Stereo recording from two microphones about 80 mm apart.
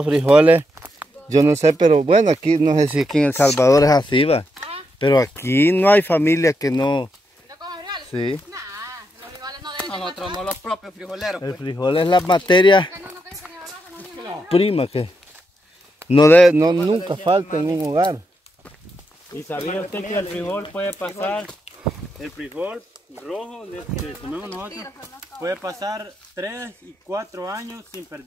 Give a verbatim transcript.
Frijoles, yo no sé, pero bueno, aquí no sé si aquí en El Salvador es así, va. Pero aquí no hay familia que no... ¿No comen frijoles? Sí. Nah, los frijoles no deben de nosotros somos los propios frijoleros. Pues. El frijol es la materia prima que no, de, no nunca falta en un hogar. ¿Y sabía usted que el frijol puede pasar, el frijol rojo, que comemos nosotros, puede pasar tres y cuatro años sin perder?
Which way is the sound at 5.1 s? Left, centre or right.
Left.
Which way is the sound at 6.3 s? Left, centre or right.
Left.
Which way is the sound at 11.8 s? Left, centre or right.
Left.